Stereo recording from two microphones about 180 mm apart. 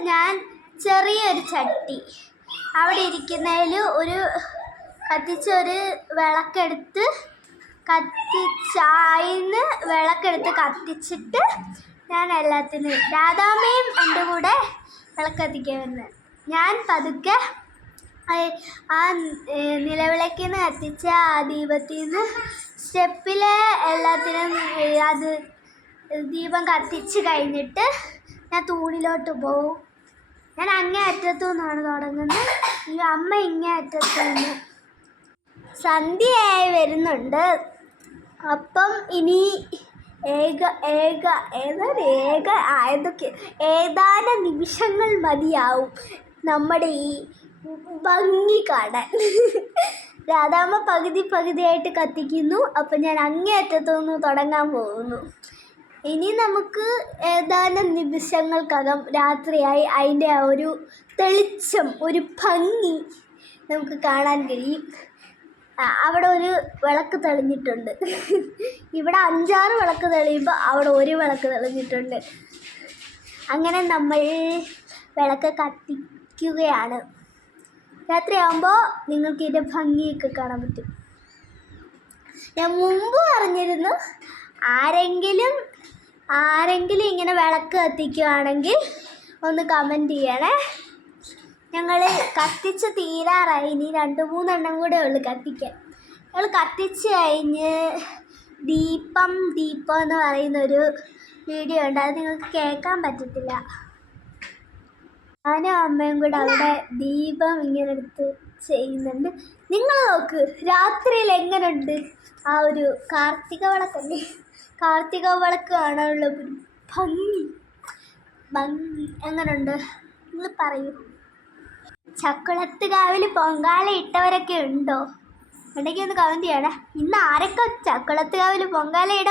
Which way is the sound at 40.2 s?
10° right (ahead or behind).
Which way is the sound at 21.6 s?
Centre (ahead or behind).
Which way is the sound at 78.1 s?
10° right (ahead or behind).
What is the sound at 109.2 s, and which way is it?
A child's voice, 5° right (ahead or behind).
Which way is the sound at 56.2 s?
15° right (ahead or behind).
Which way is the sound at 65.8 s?
10° right (ahead or behind).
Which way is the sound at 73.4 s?
10° right (ahead or behind).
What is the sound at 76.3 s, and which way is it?
A woman's voice, 10° right (ahead or behind).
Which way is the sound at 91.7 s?
5° right (ahead or behind).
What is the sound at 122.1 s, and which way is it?
A child's voice, centre (ahead or behind).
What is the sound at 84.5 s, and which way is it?
A woman's voice, centre (ahead or behind).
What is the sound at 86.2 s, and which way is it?
A child's voice, centre (ahead or behind).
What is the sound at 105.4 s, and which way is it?
A child's voice, centre (ahead or behind).